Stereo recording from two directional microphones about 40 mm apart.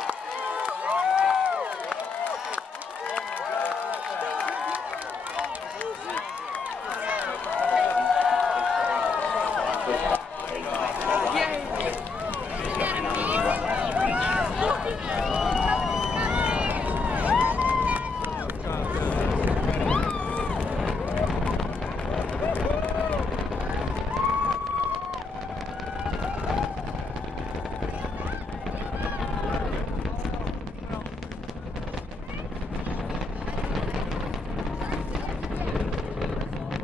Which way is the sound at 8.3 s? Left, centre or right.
Centre.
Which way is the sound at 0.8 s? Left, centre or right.
Right.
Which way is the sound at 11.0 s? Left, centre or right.
Right.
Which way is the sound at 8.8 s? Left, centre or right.
Right.